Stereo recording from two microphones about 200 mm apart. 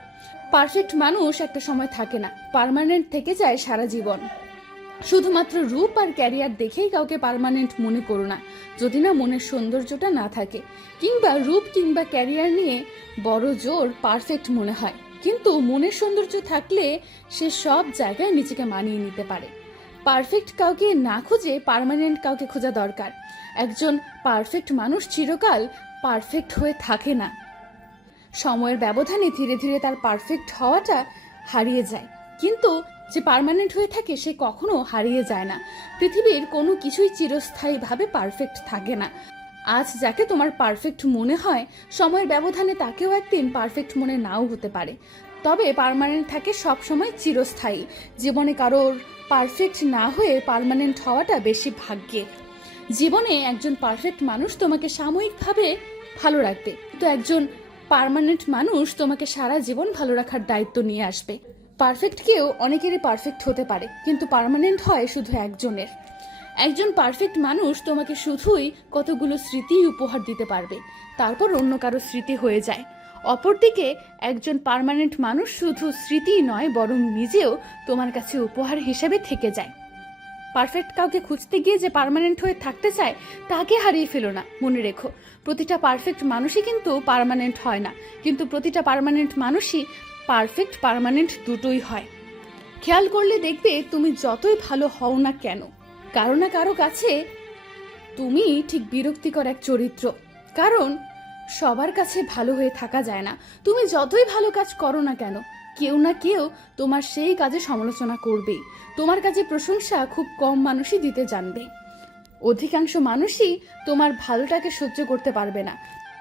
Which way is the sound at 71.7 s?
5° right (ahead or behind).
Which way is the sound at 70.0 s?
25° left (ahead or behind).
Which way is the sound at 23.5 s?
20° left (ahead or behind).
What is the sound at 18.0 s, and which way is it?
A woman's voice, 20° left (ahead or behind).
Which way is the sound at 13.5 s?
50° left (ahead or behind).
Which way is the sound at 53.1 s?
20° left (ahead or behind).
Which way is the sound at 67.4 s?
25° left (ahead or behind).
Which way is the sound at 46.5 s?
15° left (ahead or behind).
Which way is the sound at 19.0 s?
Centre (ahead or behind).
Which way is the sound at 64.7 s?
50° left (ahead or behind).